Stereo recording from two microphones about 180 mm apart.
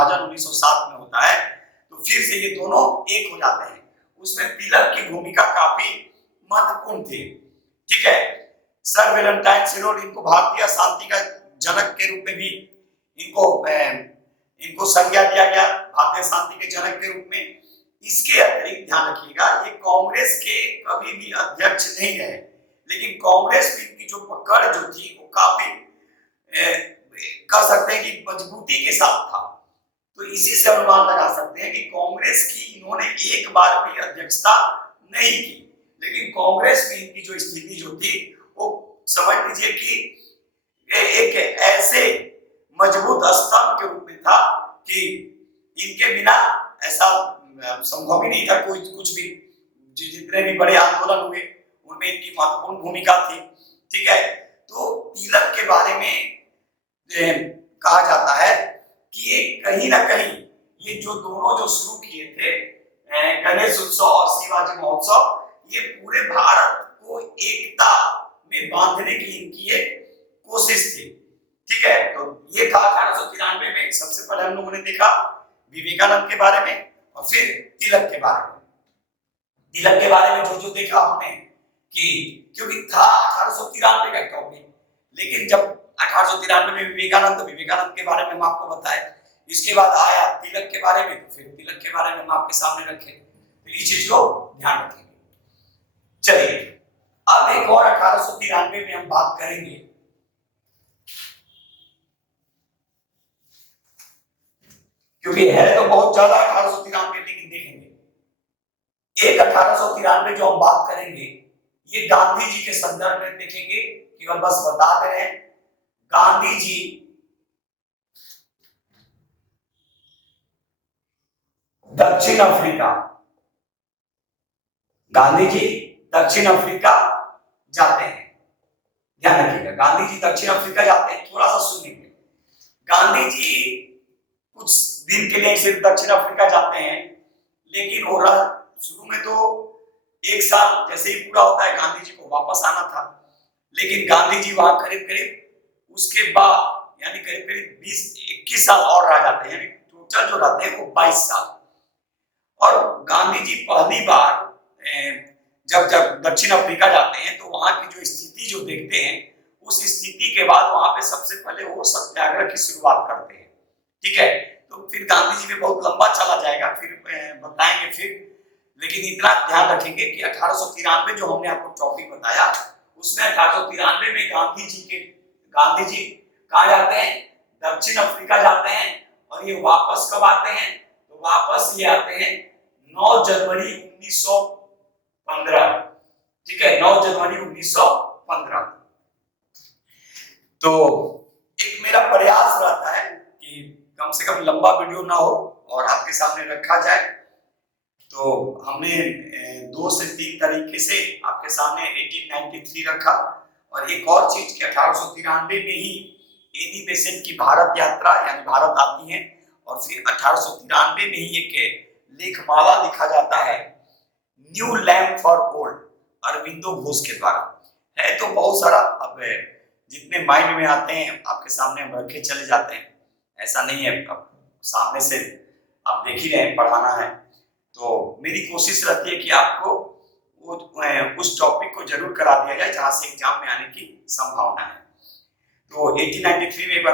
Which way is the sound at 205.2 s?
15° right (ahead or behind).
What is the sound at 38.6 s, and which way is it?
Speech, 25° right (ahead or behind).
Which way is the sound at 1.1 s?
Centre (ahead or behind).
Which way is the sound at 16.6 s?
15° right (ahead or behind).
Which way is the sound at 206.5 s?
5° right (ahead or behind).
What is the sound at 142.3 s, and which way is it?
Speech, centre (ahead or behind).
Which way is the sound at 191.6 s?
25° left (ahead or behind).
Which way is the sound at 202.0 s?
5° right (ahead or behind).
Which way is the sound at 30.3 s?
20° right (ahead or behind).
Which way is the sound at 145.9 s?
10° right (ahead or behind).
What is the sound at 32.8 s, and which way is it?
A man's voice, 10° right (ahead or behind).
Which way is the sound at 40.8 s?
10° right (ahead or behind).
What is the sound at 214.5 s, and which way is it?
A man's voice, 5° right (ahead or behind).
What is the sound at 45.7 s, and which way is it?
A man's voice, 10° right (ahead or behind).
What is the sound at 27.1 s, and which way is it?
A man's voice, 10° right (ahead or behind).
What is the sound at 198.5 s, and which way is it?
A man's voice, 20° right (ahead or behind).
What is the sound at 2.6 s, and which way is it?
Speech, 15° right (ahead or behind).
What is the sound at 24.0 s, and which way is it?
Speech, 15° right (ahead or behind).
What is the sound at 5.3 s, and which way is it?
Speech, 10° right (ahead or behind).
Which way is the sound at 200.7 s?
10° right (ahead or behind).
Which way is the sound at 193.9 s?
Centre (ahead or behind).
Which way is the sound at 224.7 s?
15° right (ahead or behind).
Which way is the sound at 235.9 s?
10° right (ahead or behind).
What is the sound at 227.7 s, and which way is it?
A man's voice, 5° right (ahead or behind).